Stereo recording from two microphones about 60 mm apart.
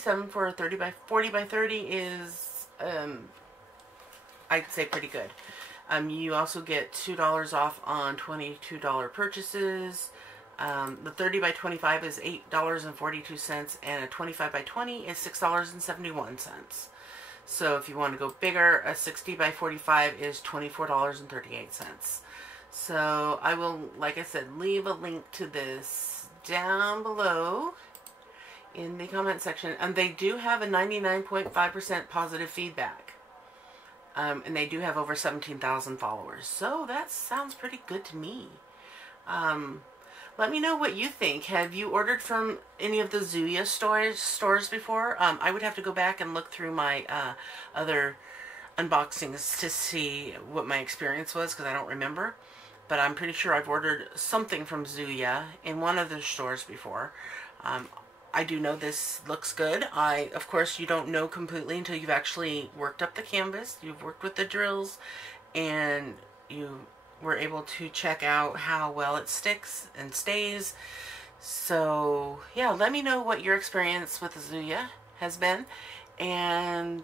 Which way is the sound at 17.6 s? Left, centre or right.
Right.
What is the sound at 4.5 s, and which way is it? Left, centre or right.
Speech, right.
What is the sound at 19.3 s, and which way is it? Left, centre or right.
Speech, centre.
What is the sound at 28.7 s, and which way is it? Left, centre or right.
Speech, right.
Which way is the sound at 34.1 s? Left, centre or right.
Right.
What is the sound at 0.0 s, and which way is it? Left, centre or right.
Speech, centre.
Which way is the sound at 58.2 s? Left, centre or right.
Centre.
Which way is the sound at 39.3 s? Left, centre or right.
Right.